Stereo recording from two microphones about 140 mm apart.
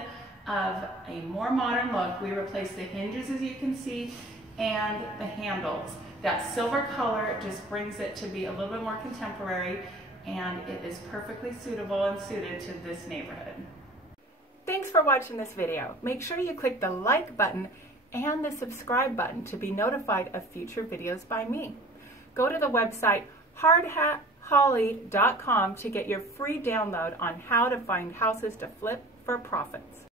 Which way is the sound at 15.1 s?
20° left (ahead or behind).